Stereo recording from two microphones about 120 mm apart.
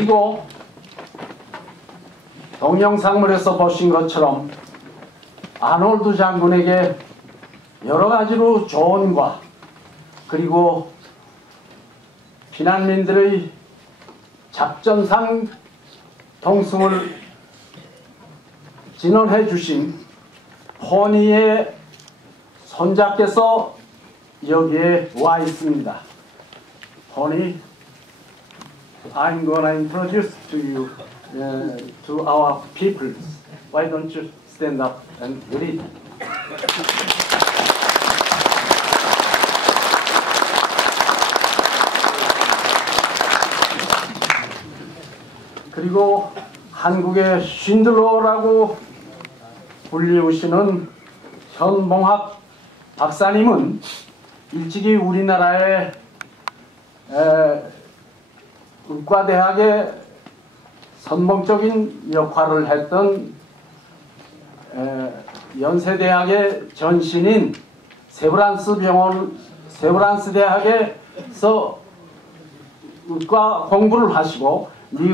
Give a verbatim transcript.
그리고 동영상물에서 보신 것처럼 아놀드 장군에게 여러 가지로 조언과 그리고 피난민들의 작전상 동승을 진언해 주신 포니의 손자께서 여기에 와 있습니다. 포니, I'm gonna introduce to you uh, to our people. Why don't you stand up and read? 그리고 한국의 쉰들러라고 불리우시는 현봉학 박사님은 일찍이 우리나라의 에, 의과대학의 선봉적인 역할을 했던 에, 연세대학의 전신인 세브란스 병원, 세브란스 대학에서 의과 공부를 하시고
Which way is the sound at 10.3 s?
35° left (ahead or behind).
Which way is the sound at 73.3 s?
40° left (ahead or behind).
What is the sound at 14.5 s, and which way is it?
A man's voice, 40° left (ahead or behind).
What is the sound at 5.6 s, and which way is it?
A man's voice, 35° left (ahead or behind).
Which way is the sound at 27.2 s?
40° left (ahead or behind).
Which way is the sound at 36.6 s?
50° right (ahead or behind).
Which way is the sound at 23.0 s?
40° left (ahead or behind).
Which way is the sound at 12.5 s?
40° left (ahead or behind).